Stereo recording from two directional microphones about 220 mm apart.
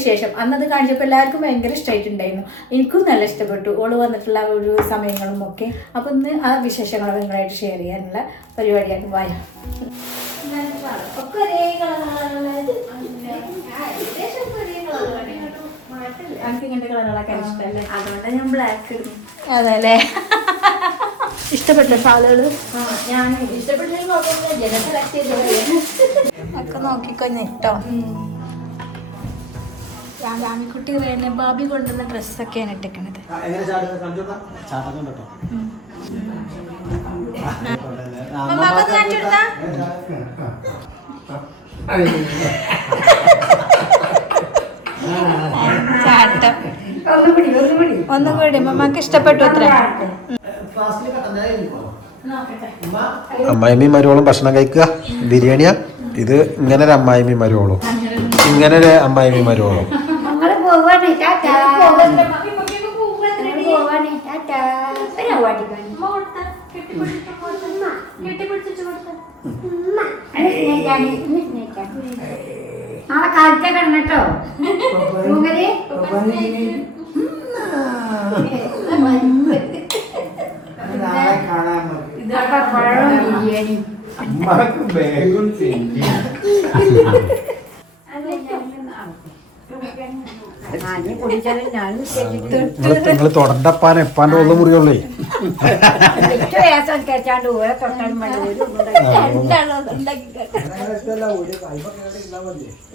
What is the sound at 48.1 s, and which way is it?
A man's voice, 10° left (ahead or behind).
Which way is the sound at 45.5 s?
25° right (ahead or behind).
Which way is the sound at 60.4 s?
5° right (ahead or behind).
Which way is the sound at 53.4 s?
Centre (ahead or behind).